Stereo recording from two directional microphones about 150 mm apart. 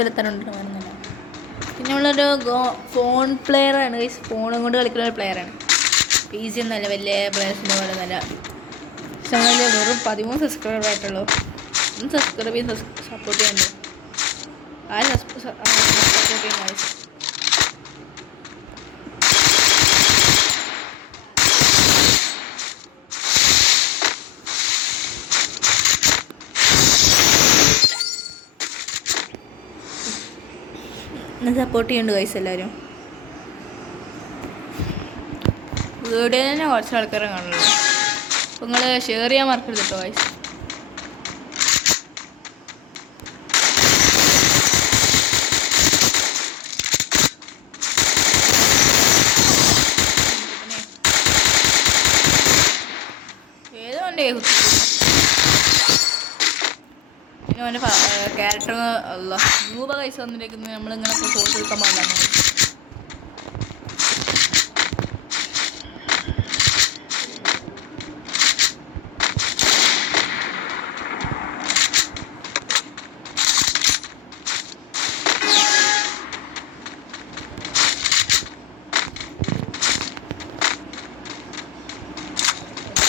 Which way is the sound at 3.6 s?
15° left (ahead or behind).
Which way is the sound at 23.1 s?
90° left.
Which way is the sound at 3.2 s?
25° left (ahead or behind).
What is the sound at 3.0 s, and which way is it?
Music, 40° left (ahead or behind).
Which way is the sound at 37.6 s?
90° left.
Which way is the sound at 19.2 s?
90° left.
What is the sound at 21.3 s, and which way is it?
Machine gun, 90° left.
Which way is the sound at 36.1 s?
5° right (ahead or behind).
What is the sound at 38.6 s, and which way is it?
Speech, centre (ahead or behind).